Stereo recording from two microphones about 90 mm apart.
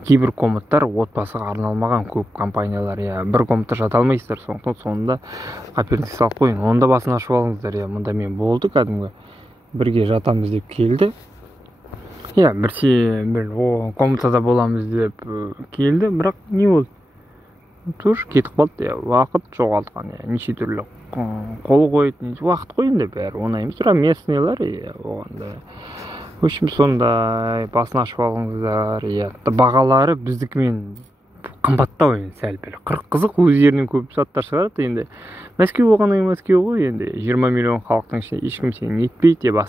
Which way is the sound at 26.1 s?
55° right (ahead or behind).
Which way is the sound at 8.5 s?
55° right (ahead or behind).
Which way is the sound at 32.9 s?
20° right (ahead or behind).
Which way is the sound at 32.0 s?
Centre (ahead or behind).